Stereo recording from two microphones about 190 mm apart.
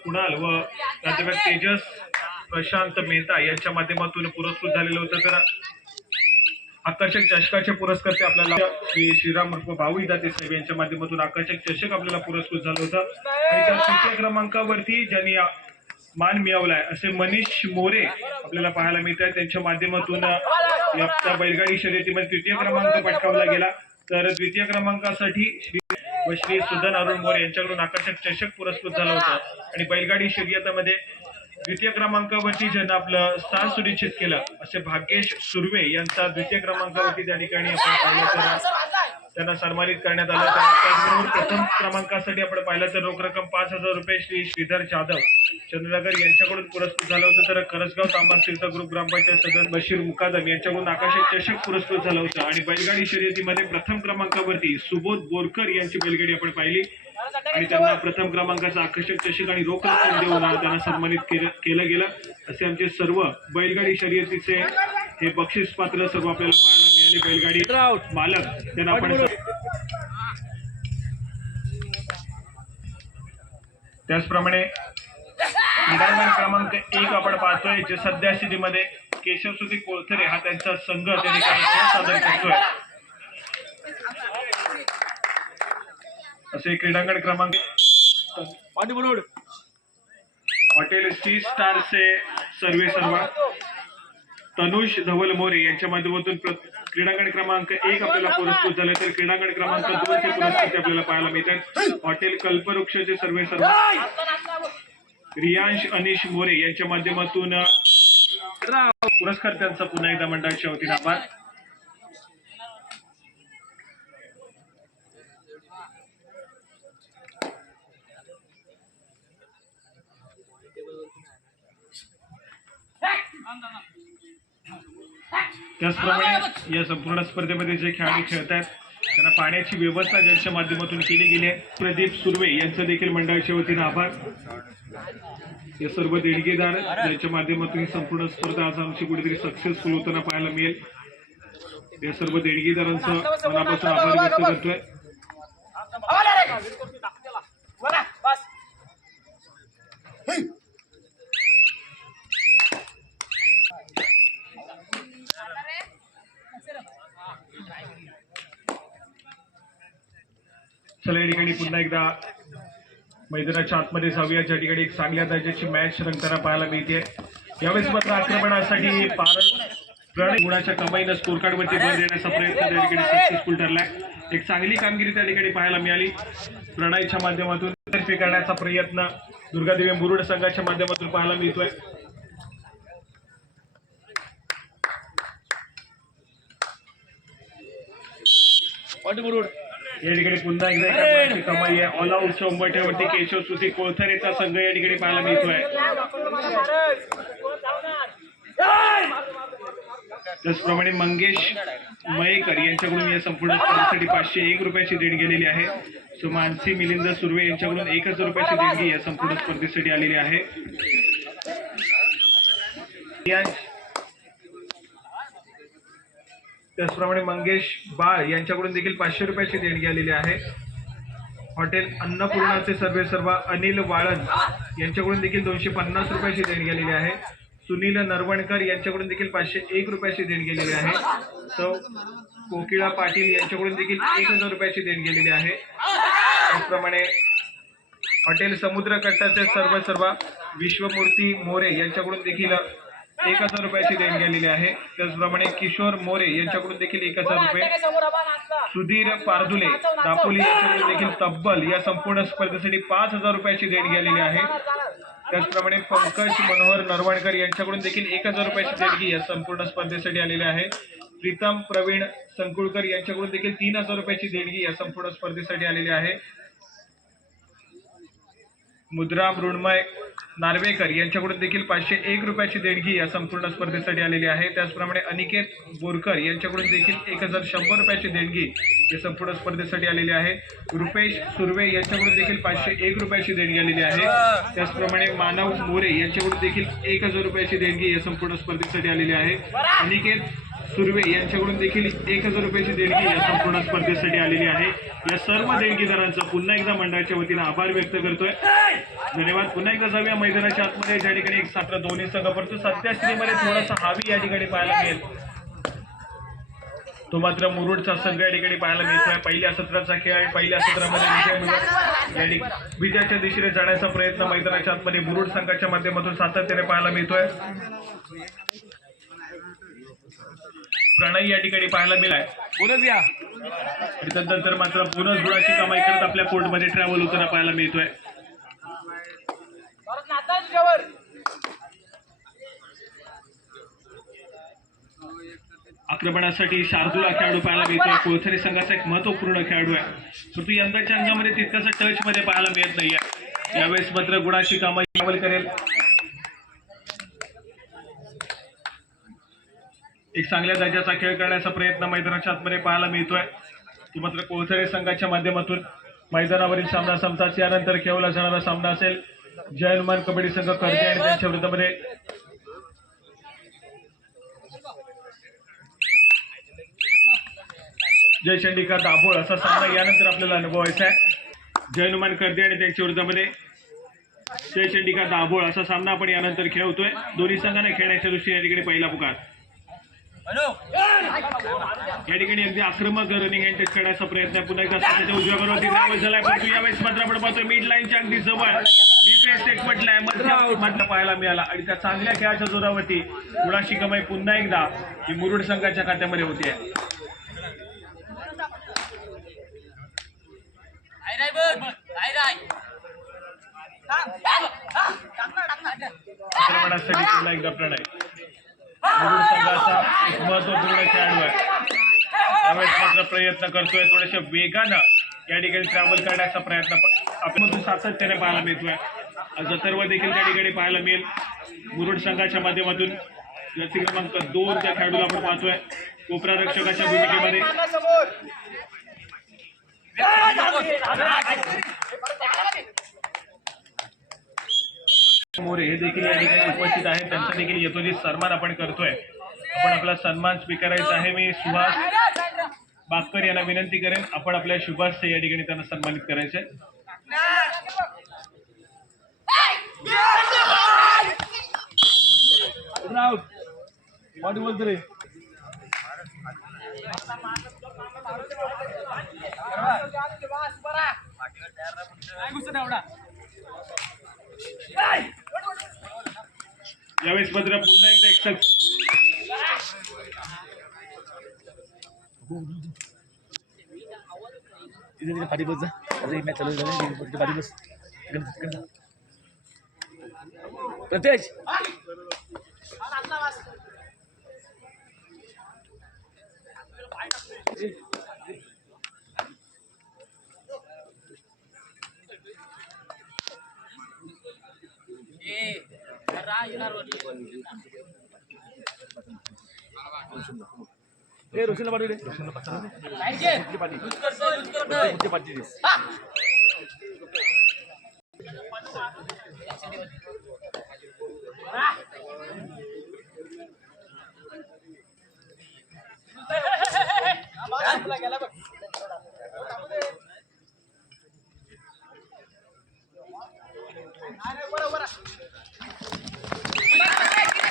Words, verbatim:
कुणाल व प्राध्यापक तेजस प्रशांत मेहता यांच्या माध्यमातून पुरस्कृत झालेलं होतं। तर आकर्षक चषकाचे पुरस्कार आपल्याला श्री श्रीराम भाऊ दाते साहेब यांच्या माध्यमातून आकर्षक चषक आपल्याला पुरस्कृत झालं होतं। आणि त्या तृतीय क्रमांकावरती ज्यांनी मान मिळवलाय असे मनीष मोरे आपल्याला पाहायला मिळत आहे। त्यांच्या माध्यमातून या बैलगाडी शर्यतीमध्ये तृतीय क्रमांक पटकावला गेला। तर द्वितीय क्रमांकासाठी श्री व श्री सुदन अरुण मोरे यांच्याकडून आकर्षक चषक पुरस्कृत झालं होतं। आणि बैलगाडी शर्यतीमध्ये द्वितीय क्रमांकावरती ज्यांना आपलं स्थान सुनिश्चित केलं असे भाग्येश सुर्वे यांचा द्वितीय क्रमांकावरती त्या ठिकाणी आपण पाहिलं तर त्यांना सन्मानित करण्यात आलं। त्याचबरोबर प्रथम क्रमांकासाठी आपण पाहिलं तर रोख रक्कम पाच हजार रुपये श्री श्रीधर जाधव चंद्रनगर यांच्याकडून पुरस्कृत झालं होतं। तर करसगाव तांबा तीर्थ ग्रुप ग्रामपंचायत सदस्य बशीर मुकादम यांच्याकडून आकर्षक चषक पुरस्कृत झालं होतं। आणि बैलगाडी शर्यतीमध्ये प्रथम क्रमांकावरती सुबोध बोरकर यांची बैलगाडी आपण पाहिली आणि त्यांना प्रथम क्रमांकाचा आकर्षक चषक आणि रोख रक्कम देऊन त्यांना सन्मानित केलं केलं गेलं। असे आमचे सर्व बैलगाडी शर्यतीचे हे बक्षीस पात्र सर्व आपल्याला पाहायला मिळाले। बैलगाडी मालक त्यांना आपण त्याचप्रमाणे क्रमांक एक आपण पाहतोय जे सध्या स्थितीमध्ये केशवसुती कोळथरे हा त्यांचा संघ त्या ठिकाणी सादर करतोय। असे क्रीडांगण क्रमांक हॉटेल सी स्टार से सर्वे सर्वा तनुष धवल मोरे यांच्या माध्यमातून क्रीडांगण क्रमांक एक आपल्याला पुरस्कृत झाले। तर क्रीडांगण क्रमांक दोन चे पुरस्कृत आपल्याला पाहायला मिळतात। हॉटेल कल्पवृक्षचे सर्वे सर्वा रियांश अनिश मोरे यांच्या माध्यमातून पुरस्कार त्यांचा पुन्हा एकदा मंडळाच्या वतीने आभार। त्याचप्रमाणे या संपूर्ण स्पर्धेमध्ये जे खेळाडू खेळत आहेत त्यांना पाण्याची व्यवस्था ज्यांच्या माध्यमातून केली गेली आहे प्रदीप सुर्वे यांचं देखील मंडळाच्या वतीने आभार। या सर्व देणगीदार ज्यांच्या माध्यमातून ही संपूर्ण स्पर्धा आज आमची कुठेतरी सक्सेसफुल होताना पाहायला मिळेल। या सर्व देणगीदारांचं मनापासून आभार व्यक्त करतोय। चला या ठिकाणी पुन्हा एकदा मैदानाच्या आतमध्ये जाऊया ज्या ठिकाणी एक चांगल्या दर्जाची मॅच रंगताना पाहायला मिळते। यावेळेस मात्र आक्रमणासाठी पारण गुणाच्या कमाईनं स्कोर कार्ड वरती भर देण्याचा प्रयत्न त्या ठिकाणी सक्सेसफुल ठरलाय। एक चांगली कामगिरी त्या ठिकाणी पाहायला मिळाली। प्रणयच्या माध्यमातून तर्फे करण्याचा प्रयत्न दुर्गादेवी मुरुड संघाच्या माध्यमातून पाहायला मिळतोय। या ठिकाणी पुन्हा एकदा कमाई आहे। ऑल आउटच्या उंबरठ्यावरती केशव सुती कोळथरेचा संघ या ठिकाणी पाहायला मिळतोय। त्याचप्रमाणे मंगेश मयेकर यांच्याकडून या संपूर्ण स्पर्धेसाठी पाचशे एक रुपयाची देणगी गेलेली आहे। सो मानसी मिलिंद सुर्वे यांच्याकडून एक हजार रुपयाची देणगी या संपूर्ण स्पर्धेसाठी आलेली आहे। त्याचप्रमाणे मंगेश बाळ यांच्याकडून देखील पाचशे रुपयाची देणगी आलेली आहे। हॉटेल अन्नपूर्णाचे सर्वे सर्वा अनिल वाळन यांच्याकडून देखील दोनशे पन्नास रुपयाची देणगी आलेली आहे। सुनील नरवणकर यांच्याकडून देखील पाचशे एक रुपयाची देणगी गेलेली आहे। सौ कोकिळा पाटील यांच्याकडून देखील एक हजार रुपयाची देणगी गेलेली आहे। त्याचप्रमाणे हॉटेल समुद्रकट्टाचे सर्व सर्वा विश्वमूर्ती मोरे यांच्याकडून देखील एक हजार रुपयाची देणगी आलेली आहे। त्याचप्रमाणे किशोर मोरे यांच्याकडून देखील एक हजार रुपये, सुधीर पारदुले दापोली यांच्याकडून देखील तब्बल या संपूर्ण स्पर्धेसाठी पाच हजार रुपयाची देणगी आलेली आहे। त्याचप्रमाणे पंकज मनोहर नरवणकर यांच्याकडून देखील एक हजार रुपयाची देणगी या संपूर्ण स्पर्धेसाठी आलेली आहे। प्रीतम प्रवीण संकुळकर यांच्याकडून देखील तीन हजार रुपयाची देणगी या संपूर्ण स्पर्धेसाठी आलेली आहे। मुद्रा मृण्मय नार्वेकर यांच्याकडून देखील पाचशे एक रुपयाची देणगी या संपूर्ण स्पर्धेसाठी आलेली आहे। त्याचप्रमाणे अनिकेत बोरकर यांच्याकडून देखील एक हजार शंभर रुपयाची देणगी या संपूर्ण स्पर्धेसाठी आलेली आहे। रुपेश सुर्वे यांच्याकडून देखील पाचशे एक रुपयाची देणगी आलेली आहे। त्याचप्रमाणे मानव मोरे यांच्याकडून देखील एक हजार रुपयाची देणगी या संपूर्ण स्पर्धेसाठी आलेली आहे। अनिकेत सुर्वे यांच्याकडून देखील एक हजार रुपयाची देणगी या संपूर्ण स्पर्धेसाठी आलेली आहे। या सर्व देणगीदारांचा पुन्हा एकदा मंडळाच्या वतीने आभार व्यक्त करतोय। धन्यवाद। पुन्हा एकदा जाऊया मैदानाच्या आतमध्ये, ज्या ठिकाणी एक सात्र दोन्ही संघ परंतु सध्या स्त्रीमध्ये थोडासा हावी या ठिकाणी पाहायला मिळेल, तो मात्र मुरुडचा संघ या ठिकाणी पाहायला मिळतोय। पहिल्या सत्राचा खेळ आहे, पहिल्या सत्रामध्ये विजय विजयाच्या दिशेने जाण्याचा प्रयत्न मैदानाच्या आतमध्ये मुरुड संघाच्या माध्यमातून सातत्याने पाहायला मिळतोय। प्रणय या ठिकाणी पाहायला मिळालाय, बोनस या त्यानंतर मात्र बोनस गुणाची कमाई करत आपल्या कोर्टमध्ये ट्रॅव्हल होताना पाहायला मिळतोय। आक्रमणासाठी शार्दूला खेळाडू पाहायला मिळतोय, कोळथरे संघाचा एक महत्वपूर्ण खेळाडू आहे, परंतु यंदाच्या अंगामध्ये तितकासा टच मध्ये पाहायला मिळत नाहीये। यावेळेस मात्र गुणाची कमाई ट्रॅव्हल करेल। एक चांगल्या दर्जाचा खेळ करण्याचा प्रयत्न मैदानाच्या आतमध्ये पाहायला मिळतोय, तो मात्र कोळथरे संघाच्या माध्यमातून मैदानावरील सामना संपताच यानंतर खेळवला जाणारा सामना असेल जय हनुमान कबड्डी संघ कर्जे आणि त्यांच्या विरोधामध्ये जय चंडिका दाभोळ असा सामना यानंतर आपल्याला अनुभवायचा आहे। जय हनुमान कर्जे आणि त्यांच्या विरोधामध्ये जय चंडिका दाभोळ असा सामना आपण यानंतर खेळवतोय। दोन्ही संघांना खेळण्याच्या दृष्टीने या ठिकाणी पहिला पुकार, या ठिकाणी अगदी आक्रमक रनिंग हँड टच करण्याचा प्रयत्न पुन्हा एकदा साथीच्या उजव्या बरोबर धाव झालाय, परंतु यावेळेस मात्र आपण पाहतोय मिड लाईनच्या अगदी जवळ डिफेन्स एक म्हटलाय मध्य पाहायला मिळाला आणि त्या चांगल्या खेळाच्या जोरावरती गुणाची कमाई पुन्हा एकदा ही मुरुड संघाच्या खात्यामध्ये होती आहे। आक्रमणासाठी पुन्हा एकदा प्रणय मुरुड संघाचा एक महत्वपूर्ण खेळाडू आहे, त्यावेळेस मात्र प्रयत्न करतोय थोड्याशा वेगानं या ठिकाणी ट्रॅव्हल करण्याचा प्रयत्न आपल्यामधून सातत्याने पाहायला मिळतोय। जतर्व देखील त्या ठिकाणी पाहायला मिळेल मुरुड संघाच्या माध्यमातून। जर्सी क्रमांक दोन त्या खेळाडूला आपण पाहतोय कोपरा रक्षकाच्या भूमिकेमध्ये। मोरे हे देखील या ठिकाणी उपस्थित आहेत, त्यांचा देखील यथोचित सन्मान आपण करतोय। आपण आपला सन्मान स्वीकारायचा आहे। मी सुहास बाकर यांना विनंती करेन आपण आपल्या शुभास्ते या ठिकाणी त्यांना सन्मानित करायचे। बोलतो रे यावेळेस मात्र पुन्हा एकदा एक इथे पाठी बस जा मॅच चालू झाली पाठी बस प्रत्येश ए रोशनला पाठी रे रोशनला पाठी पाठी यूज कर यूज कर ते पाठी दे गेला बघ बरोबर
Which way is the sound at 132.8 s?
40° right (ahead or behind).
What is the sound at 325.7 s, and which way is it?
A man's voice, 25° right (ahead or behind).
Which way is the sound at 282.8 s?
25° right (ahead or behind).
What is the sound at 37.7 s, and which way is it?
A man's voice, centre (ahead or behind).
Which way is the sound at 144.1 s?
25° left (ahead or behind).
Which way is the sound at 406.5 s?
15° left (ahead or behind).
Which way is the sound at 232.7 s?
Centre (ahead or behind).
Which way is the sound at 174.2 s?
40° right (ahead or behind).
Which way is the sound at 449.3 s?
5° left (ahead or behind).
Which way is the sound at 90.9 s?
25° right (ahead or behind).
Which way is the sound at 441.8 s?
20° right (ahead or behind).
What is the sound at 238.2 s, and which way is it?
A man's voice, centre (ahead or behind).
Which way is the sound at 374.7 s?
35° right (ahead or behind).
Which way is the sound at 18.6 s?
45° right (ahead or behind).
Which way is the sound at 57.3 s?
10° left (ahead or behind).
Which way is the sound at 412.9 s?
5° left (ahead or behind).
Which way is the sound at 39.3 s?
20° left (ahead or behind).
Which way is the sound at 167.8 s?
65° left (ahead or behind).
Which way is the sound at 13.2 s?
15° left (ahead or behind).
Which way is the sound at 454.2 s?
85° left.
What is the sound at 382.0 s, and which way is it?
A man's voice, 40° right (ahead or behind).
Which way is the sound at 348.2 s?
60° left (ahead or behind).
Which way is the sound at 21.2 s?
45° right (ahead or behind).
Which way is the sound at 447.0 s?
5° left (ahead or behind).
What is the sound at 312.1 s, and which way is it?
A man's voice, 15° left (ahead or behind).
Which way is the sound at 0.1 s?
Centre (ahead or behind).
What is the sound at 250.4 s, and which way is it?
A man's voice, 30° left (ahead or behind).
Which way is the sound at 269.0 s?
Centre (ahead or behind).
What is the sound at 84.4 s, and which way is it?
Clapping, 55° left (ahead or behind).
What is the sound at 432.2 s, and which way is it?
Clapping, 45° right (ahead or behind).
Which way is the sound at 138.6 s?
50° right (ahead or behind).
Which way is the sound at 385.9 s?
35° right (ahead or behind).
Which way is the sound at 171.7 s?
15° left (ahead or behind).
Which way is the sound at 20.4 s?
20° left (ahead or behind).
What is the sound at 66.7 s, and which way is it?
Fire alarm, 55° right (ahead or behind).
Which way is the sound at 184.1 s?
75° left (ahead or behind).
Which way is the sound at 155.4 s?
Centre (ahead or behind).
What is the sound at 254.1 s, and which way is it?
A man's voice, 25° left (ahead or behind).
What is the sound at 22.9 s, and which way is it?
A man's voice, 20° left (ahead or behind).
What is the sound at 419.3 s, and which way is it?
A man's voice, 40° right (ahead or behind).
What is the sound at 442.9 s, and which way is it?
Speech, 5° left (ahead or behind).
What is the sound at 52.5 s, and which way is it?
A man's voice, 35° right (ahead or behind).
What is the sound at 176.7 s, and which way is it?
A man's voice, 25° right (ahead or behind).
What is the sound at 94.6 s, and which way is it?
Speech, 45° right (ahead or behind).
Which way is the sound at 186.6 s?
70° left (ahead or behind).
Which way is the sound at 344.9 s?
10° right (ahead or behind).